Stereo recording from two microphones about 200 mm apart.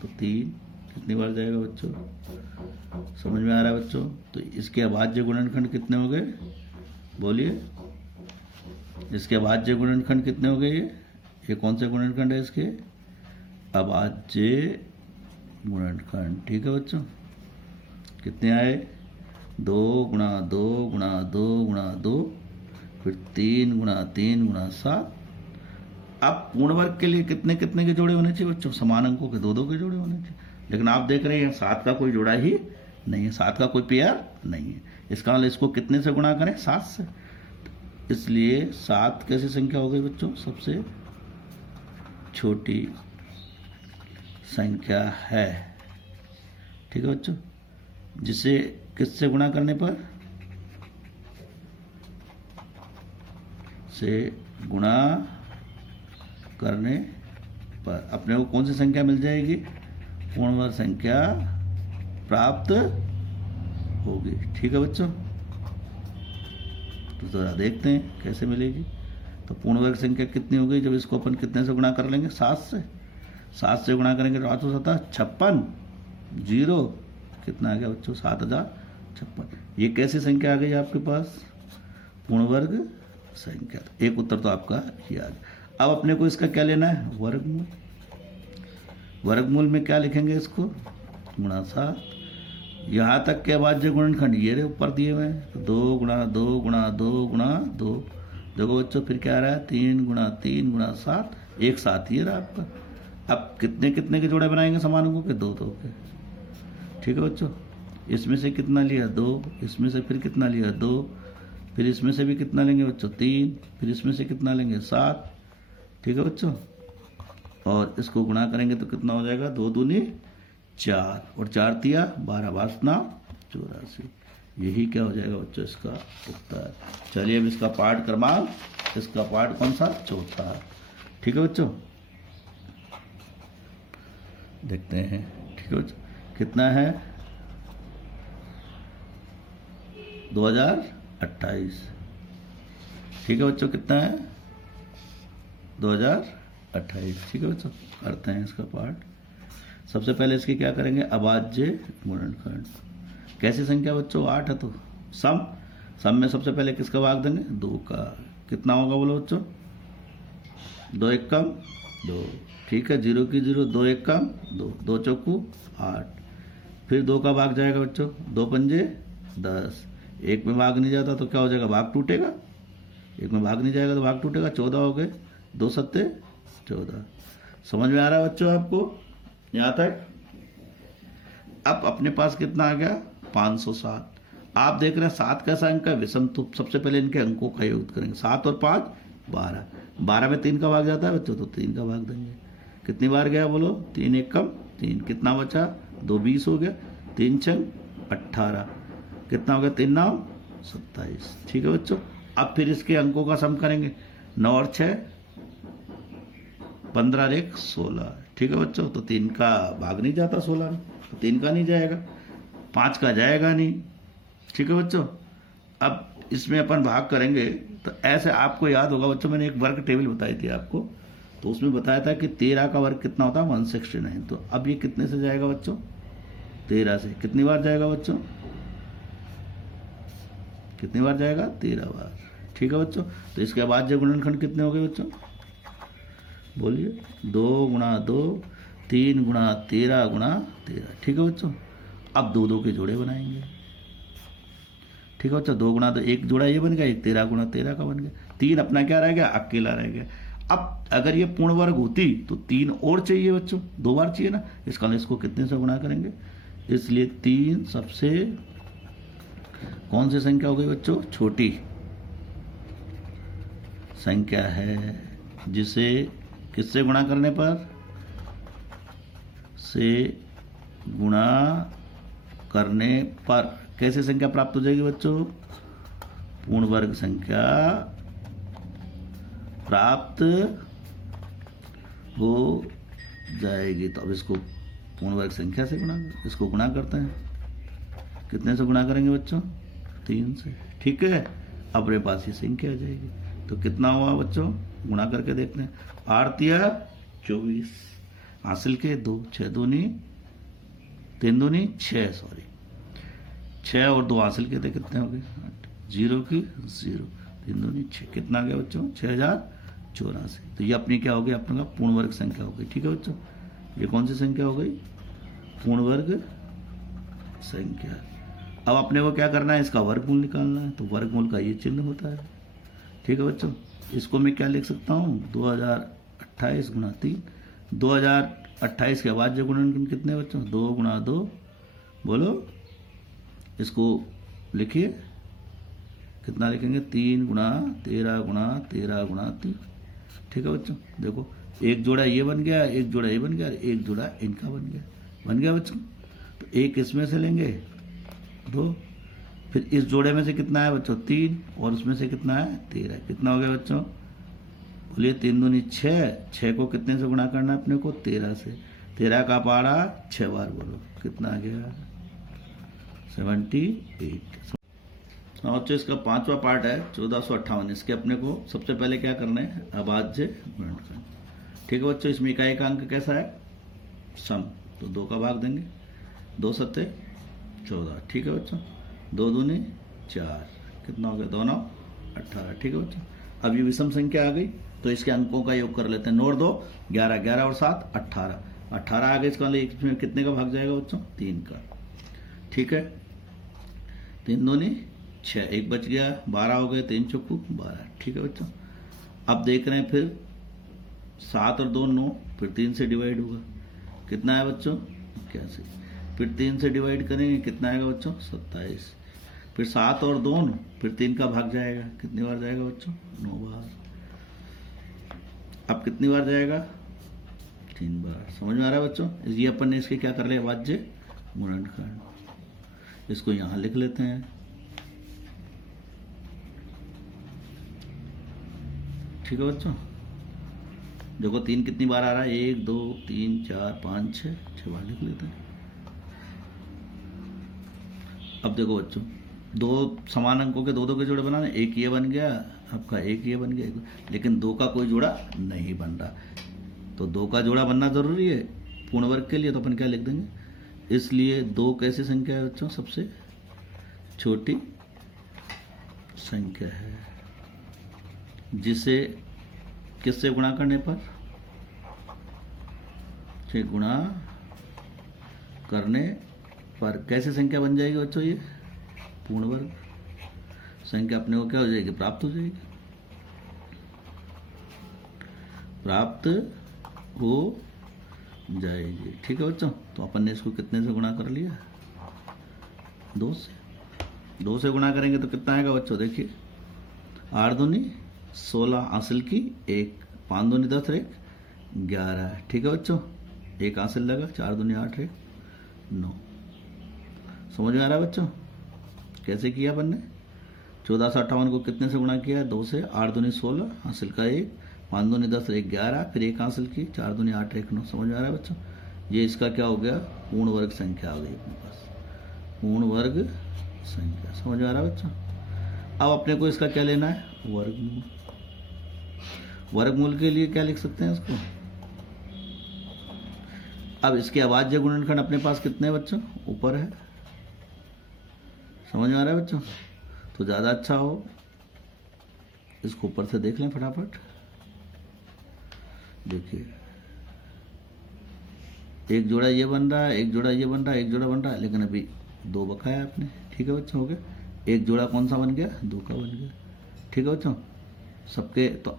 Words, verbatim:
तो तीन कितनी बार जाएगा बच्चों, समझ में आ रहा है बच्चों। तो इसके अभाज्य गुणनखंड कितने हो गए, बोलिए, इसके अभाज्य गुणनखंड कितने हो गए, ये ये कौन से गुणनखंड है इसके, अभाज्य गुणनखंड। ठीक है बच्चों, कितने आए, दो गुणा दो गुणा दो गुणा दो, फिर तीन गुणा तीन गुणा सात। अब पूर्ण वर्ग के लिए कितने कितने के जोड़े होने चाहिए बच्चों, समान अंकों के दो दो के जोड़े होने चाहिए, लेकिन आप देख रहे हैं सात का कोई जोड़ा ही नहीं है, सात का कोई पेयर नहीं है। इसका मतलब इसको कितने से गुणा करें, सात से, इसलिए सात कैसी संख्या हो गई बच्चों, सबसे छोटी संख्या है। ठीक है बच्चों, जिसे किससे गुणा करने पर, से गुणा करने पर अपने को कौन सी संख्या मिल जाएगी, पूर्ण वर्ग संख्या प्राप्त होगी। ठीक है बच्चों, तो जरा देखते हैं कैसे मिलेगी। तो पूर्ण वर्ग संख्या कितनी हो गई, जब इसको अपन कितने से गुणा कर लेंगे, सात से, सात से गुणा करेंगे तो आठ सौ सत्ता छप्पन, जीरो कितना आ गया बच्चों, सात हजार छप्पन। ये कैसी संख्या आ गई आपके पास, पूर्ण वर्ग संख्या। एक उत्तर तो आपका ही आ गया। अब अपने को इसका क्या लेना है, वर्गमूल। वर्गमूल में क्या लिखेंगे, इसको गुणा सात, यहाँ तक के अभाज्य गुणनखंड ये रहे ऊपर दिए हुए हैं, तो दो गुणा दो गुणा दो गुणा दो, देखो बच्चों फिर क्या आ रहा है, तीन गुणा तीन गुणा सात, एक साथ ही रहा आपका। अब कितने कितने के जोड़े बनाएंगे समान अंकों के, दो दो के। ठीक है बच्चों, इसमें से कितना लिया, दो, इसमें से फिर कितना लिया, दो, फिर इसमें से भी कितना लेंगे बच्चों, तीन, फिर इसमें से कितना लेंगे, सात। ठीक है बच्चों, और इसको गुणा करेंगे तो कितना हो जाएगा, दो दूनी चार, और चार तिया बारह, बासना चौरासी। यही क्या हो जाएगा बच्चों इसका उत्तर। चलिए अब इसका पाठ क्रमांक, इसका पाठ कौन सा, चौथा। ठीक है बच्चों, देखते हैं। ठीक है बच्चों, कितना है, दो हजार अट्ठाईस। ठीक है बच्चों, कितना है, दो हजार अट्ठाईस। ठीक है बच्चों, करते हैं इसका पाठ। सबसे पहले इसकी क्या करेंगे, अभाज्य गुणनखंड। कैसी संख्या बच्चों, आठ है, तो सम, सम में सबसे पहले किसका भाग देंगे, दो का। कितना होगा बोलो बच्चों, दो एक कम दो। ठीक है, जीरो की जीरो, दो एक कम दो, दो चौकू आठ, फिर दो का भाग जाएगा बच्चों, दो पंजे दस, एक में भाग नहीं जाता तो क्या हो जाएगा, भाग टूटेगा, एक में भाग नहीं जाएगा तो भाग टूटेगा, चौदह हो गए, दो सत्ते चौदह। समझ में आ रहा है बच्चों आपको यहाँ तक। अब अपने पास कितना आ गया, पाँच सौ सात। आप देख रहे हैं सात कैसा अंक है, विषम, तो सबसे पहले इनके अंकों का योग करेंगे, सात और पाँच बारह, बारह में तीन का भाग जाता है बच्चों, तो तीन का भाग देंगे। कितनी बार गया बोलो, तीन एक कम तीन, कितना बचा, दो बीस हो गया, तीन छंग अट्ठारह, कितना हो गया, तीन नौ सत्ताईस। ठीक है बच्चों, अब फिर इसके अंकों का सम करेंगे, नौ और छः पंद्रह एक सोलह। ठीक है बच्चों, तो तीन का भाग नहीं जाता सोलह में, तो तीन का नहीं जाएगा, पाँच का जाएगा नहीं। ठीक है बच्चों, अब इसमें अपन भाग करेंगे तो ऐसे आपको याद होगा बच्चों, मैंने एक वर्ग टेबल बताई थी आपको, तो उसमें बताया था कि तेरह का वर्ग कितना होता है, वन सिक्सटी नाइन। तो अब ये कितने से जाएगा बच्चों, तेरह से। कितनी बार जाएगा बच्चों, कितनी बार जाएगा, तेरह बार। ठीक है बच्चों, तो इसके बाद जो गुणनखंड कितने हो गए बच्चों, बोलिए, दो गुणा दो, तीन गुणा तेरह गुणा तेरह। ठीक है बच्चों, अब दो दो के जोड़े बनाएंगे। ठीक है बच्चों, दो गुणा तो एक जोड़ा ये बन गया, एक तेरह गुणा तेरह का बन गया, तीन अपना क्या रह गया, अकेला रह गया। अब अगर ये पूर्ण वर्ग होती तो तीन और चाहिए बच्चों, दो बार चाहिए ना, इसका मतलब इसको कितने से गुणा करेंगे, इसलिए तीन सबसे कौन सी संख्या हो गई बच्चों, छोटी संख्या है, जिसे किससे गुणा करने पर, से गुणा करने पर कैसे संख्या प्राप्त हो जाएगी बच्चों, पूर्ण वर्ग संख्या प्राप्त हो जाएगी। तो अब इसको पूर्ण वर्ग संख्या से गुणा, इसको गुणा करते हैं, कितने से गुणा करेंगे बच्चों? तीन से, ठीक है। अपने पास ये संख्या आ जाएगी। तो कितना हुआ बच्चों? गुणा करके देखते हैं। आठ या चौबीस, हासिल के दो, छः दूनी तीन दूनी छः, सॉरी छः और दो हासिल के थे, कितने हो गए? आठ, जीरो की जीरो, तीन दूनी छः, कितना आ गया बच्चों? छः हजार चौरासी। तो ये अपनी क्या हो गई? अपने का पूर्ण वर्ग संख्या हो गई, ठीक है बच्चों। ये कौन सी संख्या हो गई? पूर्ण वर्ग संख्या। अब अपने को क्या करना है? इसका वर्गमूल निकालना है। तो वर्गमूल का ये चिन्ह होता है, ठीक है बच्चों। इसको मैं क्या लिख सकता हूँ? दो हजार अट्ठाईस गुणा तीन। दो हजार अट्ठाईस के बाद जो गुणनखंड कितने बच्चों? दो गुणा दो, बोलो इसको लिखिए, कितना लिखेंगे? तीन गुणा तेरह गुणा तेरह गुणा तीन, ठीक है बच्चों। देखो एक जोड़ा ये बन गया, एक जोड़ा ये बन गया, एक जोड़ा इनका बन गया, बन गया बच्चों। तो एक इसमें से लेंगे दो, फिर इस जोड़े में से कितना है बच्चों? तीन, और उसमें से कितना है? तेरह। कितना हो गया बच्चों? बोलिए तीन दूनी छः, छः को कितने से गुणा करना है अपने को? तेरह से। तेरह का पारा छः बार, बोलो कितना आ गया? Seventy eight. बच्चों इसका पांचवा पार्ट है चौदह सौ अट्ठावन। इसके अपने को सबसे पहले क्या करना है? अभाज्य गुणनखंड, ठीक है बच्चों। इसमें इकाई का अंक कैसा है? सम। तो दो का भाग देंगे, दो सत्ते चौदह, ठीक है बच्चों। दो दूनी चार, कितना हो गया? दोनों अट्ठारह, ठीक है बच्चों। अब ये विषम संख्या आ गई, तो इसके अंकों का योग कर लेते हैं। नोट दो, ग्यारह, ग्यारह और सात अट्ठारह, अट्ठारह आ गए। इसका इसमें कितने का भाग जाएगा बच्चों? तीन का, ठीक है। तीन दूनी छः, एक बच गया, बारह हो गए, तीन चौकू बारह, ठीक है बच्चों। अब देख रहे हैं फिर सात और दो नौ, फिर तीन से डिवाइड होगा, कितना है बच्चों? इक्यासी। फिर तीन से डिवाइड करेंगे, कितना आएगा बच्चों? सत्ताईस। फिर सात और दो नौ, फिर तीन का भाग जाएगा, कितनी बार जाएगा बच्चों? नौ बार। अब कितनी बार जाएगा? तीन बार। समझ में आ रहा है बच्चों? ये अपन ने इसके क्या कर लिया? अभाज्य गुणनखंड। इसको यहां लिख लेते हैं। ठीक है बच्चों, देखो तीन कितनी बार आ रहा है? एक, दो, तीन, चार, पाँच, छः, छः बार लिख लेते हैं। अब देखो बच्चों, दो समान अंकों के दो दो के जोड़े बनाने, एक ये बन गया आपका, एक ये बन गया, लेकिन दो का कोई जोड़ा नहीं बन रहा। तो दो का जोड़ा बनना जरूरी है पूर्ण वर्ग के लिए, तो अपन क्या लिख देंगे? इसलिए दो कैसी संख्या है बच्चों? सबसे छोटी संख्या है, जिसे किससे गुणा करने पर? से गुणा करने पर कैसे संख्या बन जाएगी बच्चों? ये पूर्ण वर्ग संख्या अपने को क्या हो जाएगी? प्राप्त हो जाएगी, प्राप्त हो जाएगी। ठीक है बच्चों, तो अपन ने इसको कितने से गुणा कर लिया? दो से। दो से गुणा करेंगे तो कितना आएगा बच्चों? देखिए, आठ दूनी सोलह, हासिल की एक, पाँच दूनी दस, एक ग्यारह। ठीक है बच्चों, एक हासिल लगा, चार दूनी आठ, एक नौ। समझ में आ रहा है बच्चों कैसे किया अपन ने? चौदह सौ अट्ठावन को कितने से गुणा किया? दो से। आठ दूनी सोलह, हासिल का एक, पाँच दूनी दस, एक ग्यारह, फिर एक हासिल की, चार दूनी आठ, एक नौ। समझ में आ रहा है बच्चों? ये इसका क्या हो गया? पूर्ण वर्ग संख्या आ गई अपने पास, पूर्ण वर्ग संख्या। समझ में आ रहा है बच्चों? अब अपने को इसका क्या लेना है? वर्गमूल। वर्गमूल के लिए क्या लिख सकते हैं इसको? अब इसके अभाज्य गुणनखंड अपने पास कितने बच्चों? ऊपर है। समझ में आ रहा है बच्चों? तो ज्यादा अच्छा हो इसको ऊपर से देख लें फटाफट। देखिए, एक जोड़ा ये बन रहा है, एक जोड़ा ये बन रहा है, एक जोड़ा बन रहा है, लेकिन अभी दो बकाया आपने। ठीक है बच्चों, हो गया। एक जोड़ा कौन सा बन गया? दो का बन गया। ठीक है बच्चों, सबके तो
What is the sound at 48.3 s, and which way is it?
A man's voice, 60° right (ahead or behind).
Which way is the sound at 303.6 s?
55° right (ahead or behind).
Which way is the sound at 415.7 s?
50° right (ahead or behind).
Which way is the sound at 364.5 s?
50° right (ahead or behind).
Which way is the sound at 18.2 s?
60° right (ahead or behind).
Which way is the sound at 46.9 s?
60° right (ahead or behind).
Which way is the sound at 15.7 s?
65° right (ahead or behind).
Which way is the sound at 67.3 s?
60° right (ahead or behind).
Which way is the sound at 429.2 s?
60° right (ahead or behind).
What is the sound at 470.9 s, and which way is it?
Speech, 60° right (ahead or behind).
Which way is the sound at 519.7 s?
60° right (ahead or behind).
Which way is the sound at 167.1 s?
60° right (ahead or behind).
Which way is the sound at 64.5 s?
60° right (ahead or behind).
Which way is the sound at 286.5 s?
55° right (ahead or behind).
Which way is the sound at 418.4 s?
55° right (ahead or behind).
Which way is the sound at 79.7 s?
60° right (ahead or behind).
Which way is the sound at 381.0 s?
55° right (ahead or behind).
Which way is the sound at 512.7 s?
60° right (ahead or behind).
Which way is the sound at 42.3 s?
65° right (ahead or behind).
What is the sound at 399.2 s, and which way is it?
Speech, 55° right (ahead or behind).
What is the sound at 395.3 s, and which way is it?
Speech, 55° right (ahead or behind).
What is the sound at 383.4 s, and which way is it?
Speech, 50° right (ahead or behind).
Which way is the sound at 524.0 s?
55° right (ahead or behind).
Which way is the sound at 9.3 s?
60° right (ahead or behind).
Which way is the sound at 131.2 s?
65° right (ahead or behind).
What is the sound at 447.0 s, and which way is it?
Speech, 60° right (ahead or behind).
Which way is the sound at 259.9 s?
55° right (ahead or behind).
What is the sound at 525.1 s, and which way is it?
A man's voice, 55° right (ahead or behind).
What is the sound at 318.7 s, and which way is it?
Speech, 55° right (ahead or behind).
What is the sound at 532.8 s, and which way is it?
A man's voice, 55° right (ahead or behind).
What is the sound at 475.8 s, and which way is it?
Speech, 60° right (ahead or behind).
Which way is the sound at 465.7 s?
60° right (ahead or behind).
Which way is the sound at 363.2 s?
50° right (ahead or behind).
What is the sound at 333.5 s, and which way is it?
Speech, 55° right (ahead or behind).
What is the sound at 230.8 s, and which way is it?
Speech, 55° right (ahead or behind).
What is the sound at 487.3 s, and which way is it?
Speech, 55° right (ahead or behind).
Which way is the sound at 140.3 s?
55° right (ahead or behind).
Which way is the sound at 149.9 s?
60° right (ahead or behind).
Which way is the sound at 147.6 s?
60° right (ahead or behind).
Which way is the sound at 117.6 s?
55° right (ahead or behind).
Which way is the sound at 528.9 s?
55° right (ahead or behind).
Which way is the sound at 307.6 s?
50° right (ahead or behind).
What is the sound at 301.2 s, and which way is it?
Speech, 50° right (ahead or behind).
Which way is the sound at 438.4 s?
60° right (ahead or behind).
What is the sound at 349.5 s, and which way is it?
Speech, 50° right (ahead or behind).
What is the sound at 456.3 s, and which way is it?
Speech, 55° right (ahead or behind).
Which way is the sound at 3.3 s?
55° right (ahead or behind).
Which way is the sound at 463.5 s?
60° right (ahead or behind).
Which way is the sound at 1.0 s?
55° right (ahead or behind).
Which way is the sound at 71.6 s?
60° right (ahead or behind).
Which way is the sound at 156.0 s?
60° right (ahead or behind).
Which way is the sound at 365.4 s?
60° right (ahead or behind).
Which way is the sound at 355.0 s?
45° right (ahead or behind).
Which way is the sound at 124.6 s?
50° right (ahead or behind).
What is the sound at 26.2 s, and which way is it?
Speech, 55° right (ahead or behind).